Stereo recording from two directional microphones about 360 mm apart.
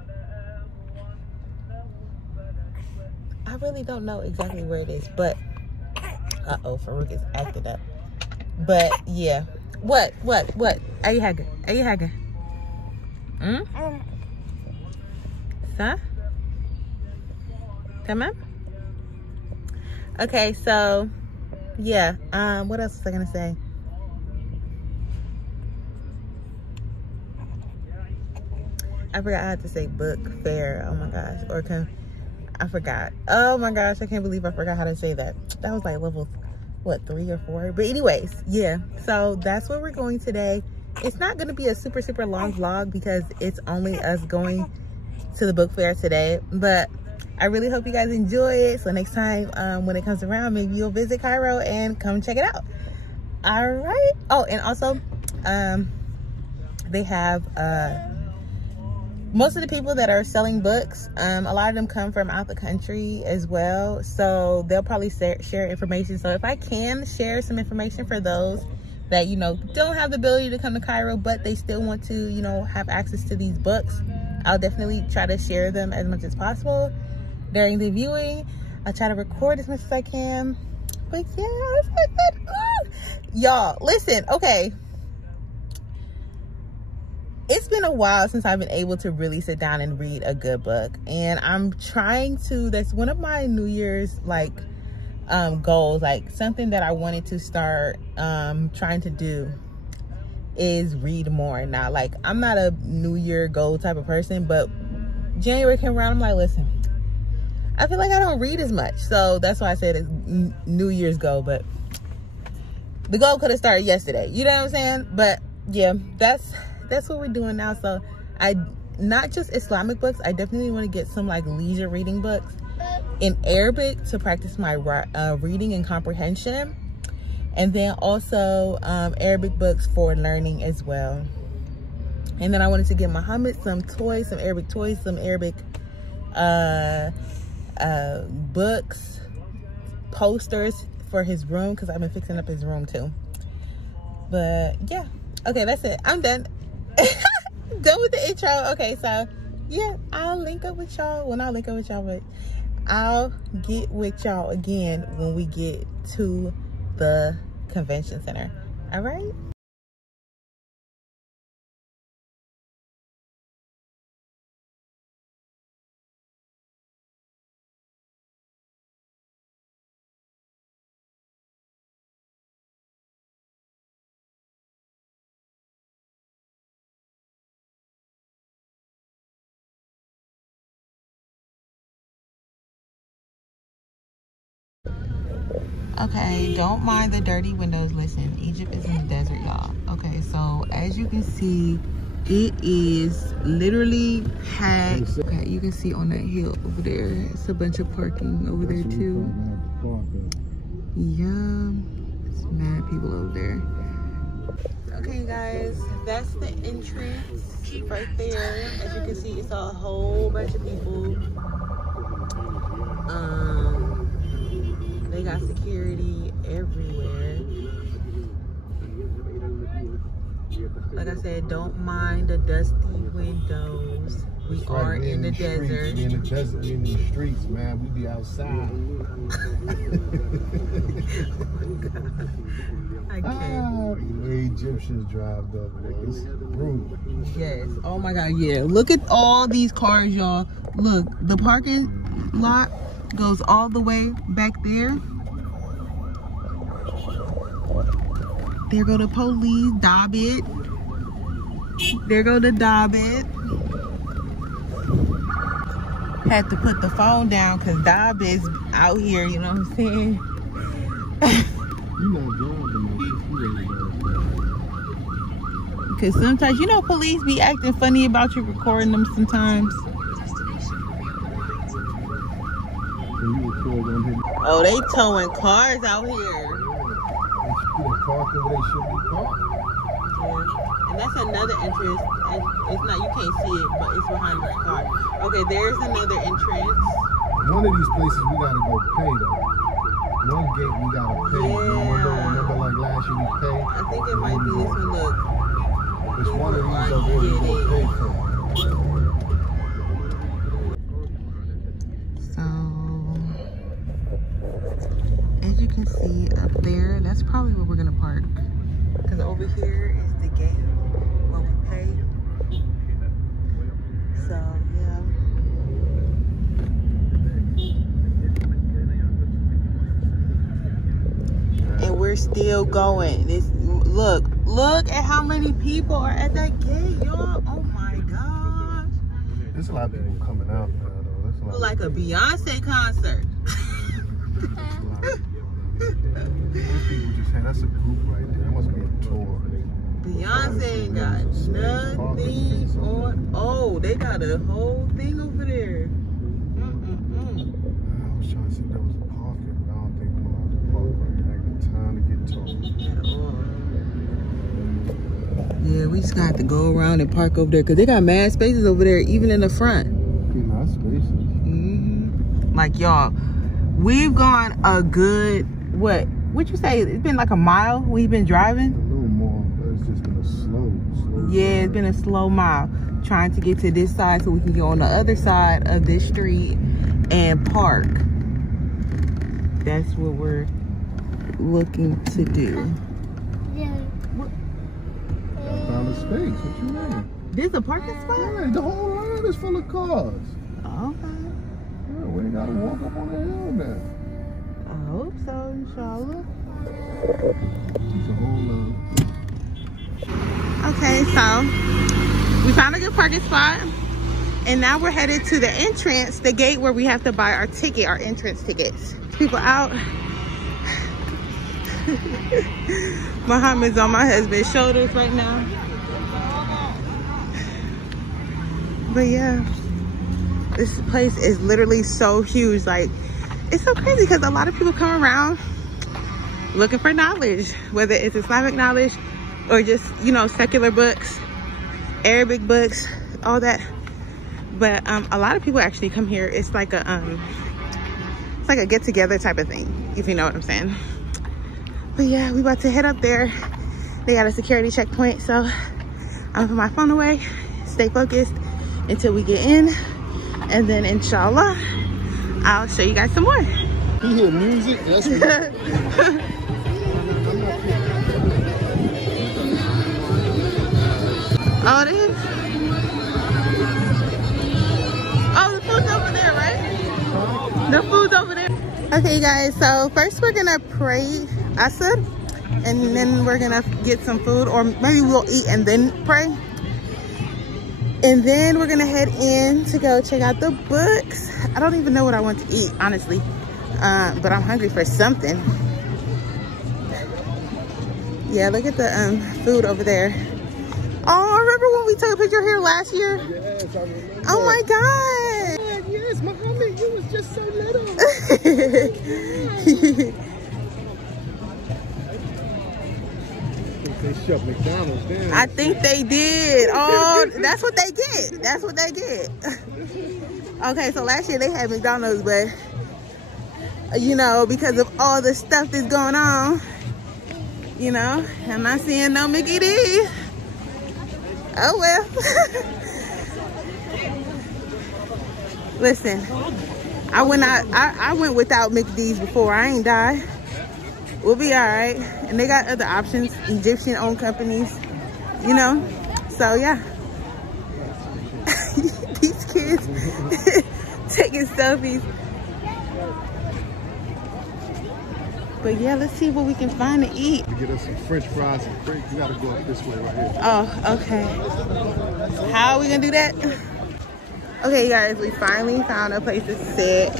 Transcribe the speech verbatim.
I really don't know exactly where it is, but uh-oh, Farouk is acting up. But yeah. What? What? What? Are you hugging? Are you hugging? Hmm? Ça? Tamam? Okay, so yeah. Um, what else was I gonna say? I forgot I had to say book fair. Oh my gosh. Or can I forgot. Oh my gosh, I can't believe I forgot how to say that. That was like level what, three or four? But anyways, yeah. So that's where we're going today. It's not gonna be a super, super long vlog because it's only us going to the book fair today. But I really hope you guys enjoy it. So next time um, when it comes around, maybe you'll visit Cairo and come check it out. All right. Oh, and also um, they have uh, most of the people that are selling books, um, a lot of them come from out the country as well. So they'll probably share information. So if I can share some information for those that, you know, don't have the ability to come to Cairo, but they still want to, you know, have access to these books, I'll definitely try to share them as much as possible during the viewing. I'll try to record as much as I can. But yeah, that's like that. Y'all, listen, okay. It's been a while since I've been able to really sit down and read a good book. And I'm trying to, that's one of my New Year's like um, goals, like something that I wanted to start um, trying to do is read more. Now, like I'm not a New Year goal type of person, but January came around, I'm like, listen, I feel like I don't read as much. So that's why I said it's New Year's goal, but the goal could have started yesterday. You know what I'm saying? But yeah, that's that's what we're doing now. So I, not just Islamic books, I definitely want to get some like leisure reading books in Arabic to practice my uh, reading and comprehension. And then also um, Arabic books for learning as well. And then I wanted to get Muhammad some toys, some Arabic toys, some Arabic uh, uh, books, posters for his room, because I've been fixing up his room too. But yeah, okay, that's it. I'm done. Done with the intro. Okay, so yeah, I'll link up with y'all. Well, not link up with y'all, but I'll get with y'all again when we get to the convention center. All right. Okay, don't mind the dirty windows. Listen, Egypt is in the desert, y'all. Okay, so as you can see, it is literally packed. Okay, you can see on that hill over there, it's a bunch of parking over there too. Yeah, it's mad people over there. Okay guys, that's the entrance right there. As you can see, it's a whole bunch of people. Um, They got security everywhere. Like I said, don't mind the dusty windows. We That's are right. in, in the, the desert. We in the desert. We in the streets, man. We be outside. Oh my God. I can't. Ah, the way Egyptians drive up, it's brutal. Yes. Oh my God. Yeah. Look at all these cars, y'all. Look, the parking lot goes all the way back there. There go the police, dob it. There go the dob it. Had to put the phone down because Dob is out here, you know what I'm saying? Because sometimes, you know, police be acting funny about you recording them sometimes. Oh, they towing cars out here. And that's another entrance. And it's not, you can't see it, but it's behind this car. Okay, there's another entrance. One of these places we gotta go pay though. One gate we gotta pay. Yeah. Remember, remember like last year we paid? I think it might be this one, look. It's one of these over here we gonna pay for. So, as you can see up there, that's probably where we're gonna park. Because over here is the gate where we pay. So, yeah. And we're still going. This, look, look at how many people are at that gate, y'all. Oh my gosh. There's a lot of people coming out now, though. That's a lot like a Beyonce concert. People just saying that's a group right there. That must be a tour. Beyonce ain't got nothing on. Oh, they got a whole thing over there. Mm-mm-mm. I was trying to see if there was a parking, but I don't think I'm allowed to park right now. I ain't got time to get told. Yeah, we just got to go around and park over there because they got mad spaces over there, even in the front. Nice spaces. Mm-hmm. Like, y'all, we've gone a good, what? What'd you say? It's been like a mile we've been driving? A little more, but it's just been a slow, slow Yeah, drive. It's been a slow mile. Trying to get to this side so we can go on the other side of this street and park. That's what we're looking to do. Yeah. What? I found a space. What you mean? There's a parking spot? Yeah, the whole line is full of cars. Okay. Yeah, we ain't gotta walk up on the hill now. I hope so, inshallah. It's a whole lot. Okay, so we found a good parking spot. And now we're headed to the entrance, the gate where we have to buy our ticket, our entrance tickets. People out. Muhammad's on my husband's shoulders right now. But yeah, this place is literally so huge. Like, it's so crazy because a lot of people come around looking for knowledge, whether it's Islamic knowledge or just, you know, secular books, Arabic books, all that. But um, a lot of people actually come here. It's like a um, it's like a get together type of thing, if you know what I'm saying. But yeah, we about to head up there. They got a security checkpoint, so I'm gonna put my phone away, stay focused until we get in, and then inshallah, I'll show you guys some more. You hear music? That's what oh, it is? Oh, the food's over there, right? The food's over there. Okay, you guys, so first we're gonna pray Asr, and then we're gonna get some food, or maybe we'll eat and then pray. And then we're gonna head in to go check out the books. I don't even know what I want to eat, honestly. Uh, but I'm hungry for something. Yeah, look at the um, food over there. Oh, remember when we took a picture here last year? Yes, I remember. Oh my God. Yes, Muhammad, you was just so little. They shut McDonald's down. I think they did. Oh, that's what they get. That's what they get. Okay, so last year they had McDonald's, but you know, because of all the stuff that's going on, you know, I'm not seeing no Mickey D. Oh well. Listen, I went out. I, I went without Mickey D's before. I ain't died. We'll be all right. And they got other options, Egyptian-owned companies, you know. So yeah, these kids taking selfies. But yeah, let's see what we can find to eat. To get us some French fries and drink, you gotta go up this way right here. Oh, okay. How are we gonna do that? Okay, guys, we finally found a place to sit.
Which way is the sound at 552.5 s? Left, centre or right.
Centre.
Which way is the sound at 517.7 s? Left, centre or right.
Centre.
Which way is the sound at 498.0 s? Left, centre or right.
Centre.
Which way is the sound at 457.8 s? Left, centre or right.
Centre.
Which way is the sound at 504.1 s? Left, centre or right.
Right.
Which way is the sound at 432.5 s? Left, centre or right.
Centre.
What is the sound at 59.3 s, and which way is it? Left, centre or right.
Speech, centre.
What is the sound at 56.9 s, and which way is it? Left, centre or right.
Speech, centre.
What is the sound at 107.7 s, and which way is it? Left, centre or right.
Speech, centre.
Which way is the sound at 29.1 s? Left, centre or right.
Centre.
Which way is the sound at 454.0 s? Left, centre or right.
Centre.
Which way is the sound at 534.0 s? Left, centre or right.
Centre.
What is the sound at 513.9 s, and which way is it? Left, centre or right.
Speech, centre.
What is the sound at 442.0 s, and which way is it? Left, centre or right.
A woman's voice, centre.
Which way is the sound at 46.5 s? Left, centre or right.
Centre.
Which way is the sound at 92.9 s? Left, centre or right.
Centre.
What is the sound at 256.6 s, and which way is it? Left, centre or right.
Speech, left.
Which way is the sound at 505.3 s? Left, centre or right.
Centre.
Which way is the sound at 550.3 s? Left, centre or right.
Centre.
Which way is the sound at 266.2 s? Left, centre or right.
Left.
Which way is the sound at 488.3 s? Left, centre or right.
Centre.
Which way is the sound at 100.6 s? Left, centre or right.
Centre.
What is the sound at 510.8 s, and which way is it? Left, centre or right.
Speech, centre.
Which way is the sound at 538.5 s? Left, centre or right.
Centre.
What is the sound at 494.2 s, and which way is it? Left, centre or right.
Baby cry, centre.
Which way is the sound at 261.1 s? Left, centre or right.
Centre.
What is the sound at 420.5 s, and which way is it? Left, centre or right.
Speech, centre.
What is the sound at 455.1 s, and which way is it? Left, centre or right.
A woman's voice, centre.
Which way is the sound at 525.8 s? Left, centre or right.
Centre.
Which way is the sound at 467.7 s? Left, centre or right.
Centre.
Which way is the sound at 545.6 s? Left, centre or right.
Centre.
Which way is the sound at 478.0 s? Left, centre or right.
Centre.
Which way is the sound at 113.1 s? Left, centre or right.
Centre.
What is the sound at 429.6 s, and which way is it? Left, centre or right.
Speech, left.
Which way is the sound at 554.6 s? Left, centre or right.
Centre.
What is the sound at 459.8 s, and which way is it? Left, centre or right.
Music, centre.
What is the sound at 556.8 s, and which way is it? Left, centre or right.
Speech, right.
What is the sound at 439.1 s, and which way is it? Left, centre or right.
Speech, centre.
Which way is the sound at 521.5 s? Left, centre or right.
Centre.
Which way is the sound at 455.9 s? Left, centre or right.
Centre.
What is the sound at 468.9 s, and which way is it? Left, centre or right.
Speech, centre.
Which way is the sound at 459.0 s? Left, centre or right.
Centre.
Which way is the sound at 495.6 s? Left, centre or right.
Right.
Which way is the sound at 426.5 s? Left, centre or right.
Centre.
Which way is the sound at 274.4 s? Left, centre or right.
Centre.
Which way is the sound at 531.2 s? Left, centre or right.
Centre.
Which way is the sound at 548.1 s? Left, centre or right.
Right.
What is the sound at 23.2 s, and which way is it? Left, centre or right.
Speech, centre.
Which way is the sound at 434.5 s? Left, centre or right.
Centre.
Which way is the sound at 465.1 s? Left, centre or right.
Centre.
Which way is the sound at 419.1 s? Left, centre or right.
Centre.